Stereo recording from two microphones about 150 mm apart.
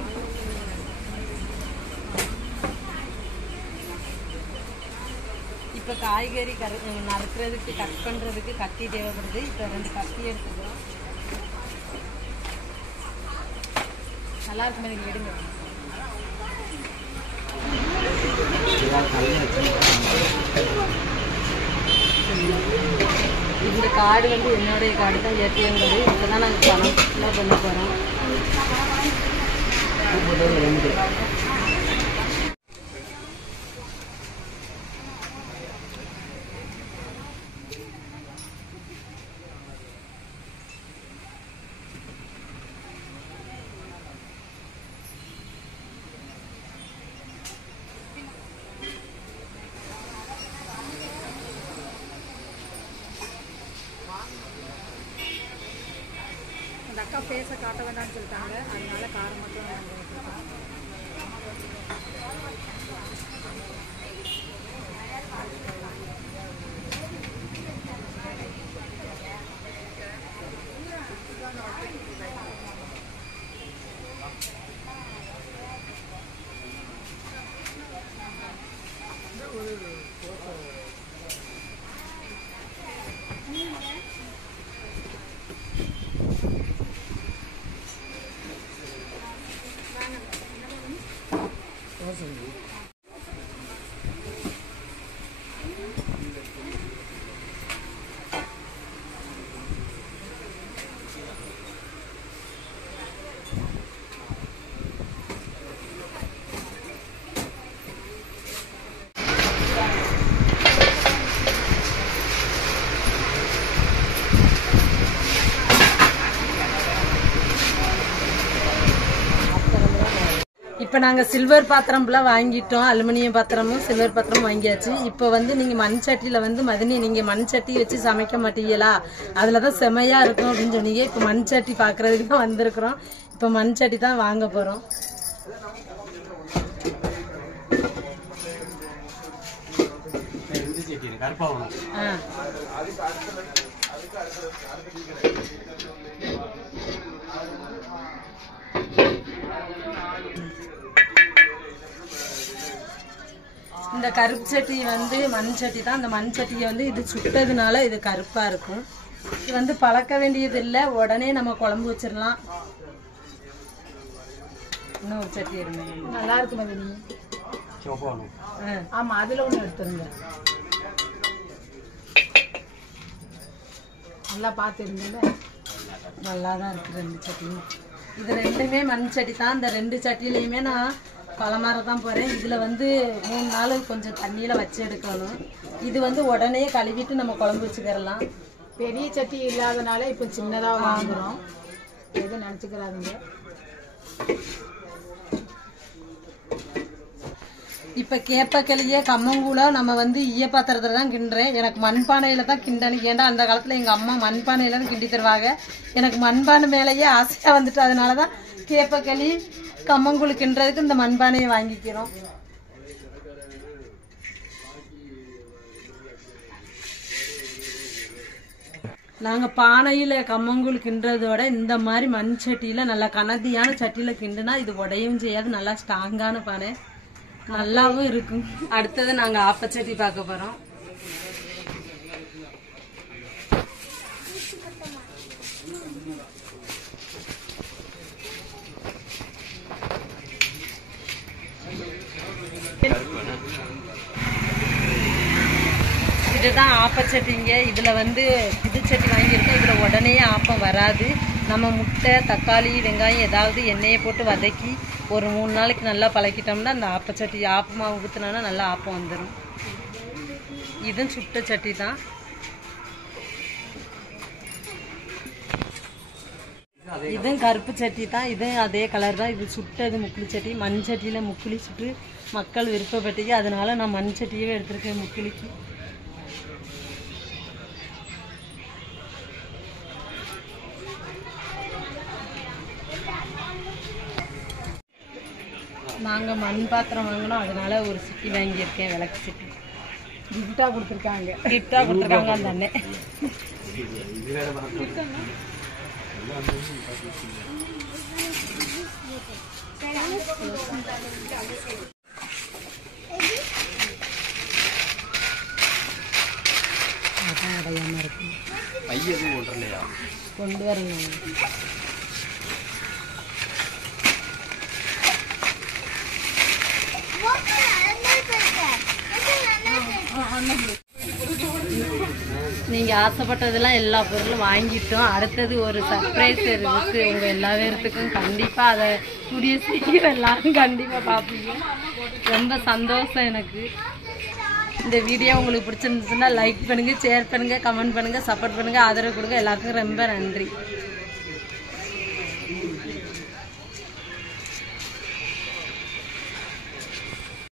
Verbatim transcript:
இப்போ காய்கறி கரு நறுக்கிறதுக்கு கட் பண்ணுறதுக்கு கத்தி தேவைப்படுது. இப்போ ரெண்டு கத்தி எடுத்துக்கிறோம். நல்லா இருக்குமே, நீங்கள் எடுங்க. இந்த கார்டு வந்து என்னுடைய கார்டு தான், ஏடிஎம் கார்டு. இப்போ தான் நாங்கள் பணம் ஃபுல்லாக பண்ண போகிறோம். அந்த அக்கா பேச காட்ட வேண்டாம்னு சொல்லிட்டாங்க, அதனால காரை மட்டும் நாங்கள் எடுத்துருக்கோம். இப்போ நாங்கள் சில்வர் பாத்திரம்லாம் வாங்கிட்டோம். அலுமினியம் பாத்திரமும் சில்வர் பாத்திரமும் வாங்கியாச்சு. இப்போ வந்து நீங்கள் மண் சட்டியில் வந்து மதினி நீங்கள் மண் சட்டி வச்சு சமைக்க மாட்டீங்களா, அதில் தான் செமையாக இருக்கும் அப்படின்னு சொன்னீங்க. இப்போ மண் சட்டி பார்க்குறதுக்கு தான் வந்திருக்கிறோம். இப்போ மண் சட்டி தான் வாங்க போகிறோம். ஆ இந்த கருப்பு சட்டி வந்து மண் சட்டி தான். அந்த மண் சட்டியை வந்து இது சுட்டதுனால இது கருப்பா இருக்கும். இது வந்து பழக்க வேண்டியது இல்லை, உடனே நம்ம குழம்பு வச்சிடலாம். இன்னும் ஒரு சட்டி எடுங்க, நல்லா இருக்கு மதினி. ஆமா, அதுல ஒண்ணு எடுத்துருங்க. நல்லா பார்த்துருந்தேன்னு நல்லா தான் இருக்குது ரெண்டு சட்டியும். இது ரெண்டுமே மண் சட்டி தான். இந்த ரெண்டு சட்டிலையுமே நான் பலமாற தான் போகிறேன். இதில் வந்து மூணு நாள் கொஞ்சம் தண்ணியில் வச்சு எடுக்கணும். இது வந்து உடனே கழுவிட்டு நம்ம குழம்பு வச்சுக்கிறலாம். பெரிய சட்டி இல்லாதனால இப்போ சின்னதாக வாங்குகிறோம். எதுவும் நினச்சிக்கிறாங்க. இப்போ கேப்பக்கிளியே கம்மங்கூழ நம்ம வந்து ஈய பாத்திரத்தில் தான் கிண்டுறேன். எனக்கு மண்பானையில் தான் கிண்டணும். ஏன்டா அந்த காலத்தில் எங்கள் அம்மா மண்பானையில் தான் கிண்டி தருவாங்க. எனக்கு மண்பானை மேலேயே ஆசையாக வந்துட்டு அதனால தான் கேப்பக்களி கம்மங்கூழ் கிண்டுறதுக்கு இந்த மண்பானையை வாங்கிக்கிறோம். நாங்கள் பானையில் கம்மங்கூழ் கிண்டுறதோட இந்த மாதிரி மண் சட்டியில் நல்லா கனதியான சட்டியில் கிண்டுனா இது உடையும் செய்யாது. நல்லா ஸ்ட்ராங்கான பானை, நல்லாவும் இருக்கும். அடுத்தது நாங்கள் ஆப்பச்சட்டி பார்க்க போகிறோம். இதுதான் ஆப்பச்சட்டிங்க. இதில் வந்து புதுச்சட்டி வாங்கியிருக்கோம். இதில் உடனே ஆப்பம் வராது. நம்ம முட்டை, தக்காளி, வெங்காயம் ஏதாவது எண்ணெயை போட்டு வதக்கி ஒரு மூணு நாளைக்கு நல்லா பழக்கிட்டோம்னா அந்த ஆப்பச்சட்டி ஆப்பமாக ஊற்றினோன்னா நல்லா ஆப்பம் வந்துடும். இதுவும் சுட்ட சட்டி தான். இதுவும் கருப்பு சட்டி தான். இதுவும் அதே கலர் தான். இது சுட்டது முக்குளி சட்டி. மண் சட்டியில் முக்குளி சுட்டு மக்கள் விருப்பப்பட்டீங்க. அதனால நான் மண் சட்டியவே எடுத்திருக்கேன் முக்குளிக்கு. நாங்கள் மண் பாத்திரம் வாங்கினோம். அதனால ஒரு சிட்டி வாங்கியிருக்கேன். விளக்கு சிட்டி கிஃப்டாக கொடுத்துருக்காங்க. கிஃப்டாக கொடுத்துருக்காங்க அந்த அண்ணன். அதான் அடையாமல் இருக்கு. கொண்டு வரணும். நீங்கள் ஆசைப்பட்டதெல்லாம் எல்லா பொருளும் வாங்கிட்டோம். அடுத்தது ஒரு சர்ப்ரைஸ் இருக்குது உங்கள் எல்லா பேருத்துக்கும். கண்டிப்பாக அதை கூடிய சீக்கிரம் எல்லாரும் கண்டிப்பாக பார்ப்பீங்க. ரொம்ப சந்தோஷம் எனக்கு. இந்த வீடியோ உங்களுக்கு பிடிச்சிருந்துச்சுன்னா லைக் பண்ணுங்கள், ஷேர் பண்ணுங்கள், கமெண்ட் பண்ணுங்கள், சப்போர்ட் பண்ணுங்கள், ஆதரவு கொடுங்க. எல்லாருக்கும் ரொம்ப நன்றி.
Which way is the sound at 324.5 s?
15° left (ahead or behind).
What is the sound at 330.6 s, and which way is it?
Speech, 15° right (ahead or behind).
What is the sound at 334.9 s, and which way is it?
A woman's voice, 25° left (ahead or behind).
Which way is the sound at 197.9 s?
25° left (ahead or behind).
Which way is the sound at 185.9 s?
20° left (ahead or behind).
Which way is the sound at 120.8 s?
30° left (ahead or behind).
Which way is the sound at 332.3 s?
15° right (ahead or behind).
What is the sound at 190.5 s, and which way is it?
Speech, 30° left (ahead or behind).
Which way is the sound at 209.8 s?
20° left (ahead or behind).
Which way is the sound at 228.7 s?
20° left (ahead or behind).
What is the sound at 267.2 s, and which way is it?
A woman's voice, 10° left (ahead or behind).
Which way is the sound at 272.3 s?
5° left (ahead or behind).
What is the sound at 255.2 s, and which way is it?
Speech, 25° left (ahead or behind).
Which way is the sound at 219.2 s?
30° left (ahead or behind).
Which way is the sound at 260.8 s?
25° left (ahead or behind).